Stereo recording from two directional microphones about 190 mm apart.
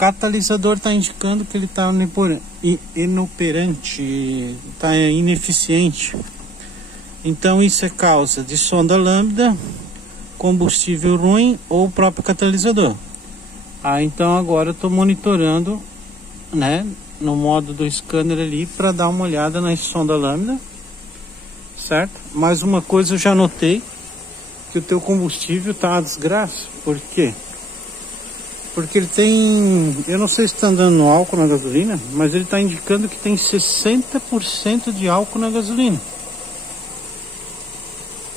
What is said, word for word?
catalisador está indicando que ele está inoperante, está ineficiente. Então isso é causa de sonda lambda, combustível ruim ou o próprio catalisador. Ah, então agora eu estou monitorando, né, no modo do scanner ali para dar uma olhada na sonda lambda, certo? Mais uma coisa eu já notei, que o teu combustível tá uma desgraça. Por quê? Porque ele tem, eu não sei se está andando no álcool na gasolina, mas ele está indicando que tem sessenta por cento de álcool na gasolina.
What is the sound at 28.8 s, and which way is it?
Speech, 20° right (ahead or behind).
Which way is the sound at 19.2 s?
10° right (ahead or behind).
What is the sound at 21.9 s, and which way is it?
Speech, 15° right (ahead or behind).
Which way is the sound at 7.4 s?
35° right (ahead or behind).